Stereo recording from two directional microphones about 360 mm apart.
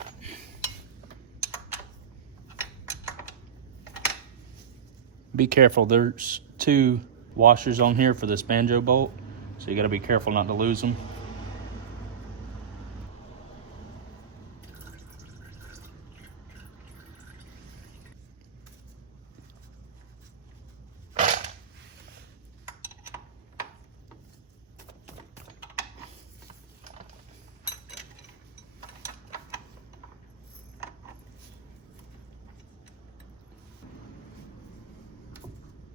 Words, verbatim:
Be careful, there's two washers on here for this banjo bolt, so you got to be careful not to lose them.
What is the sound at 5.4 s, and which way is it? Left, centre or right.
Speech, right.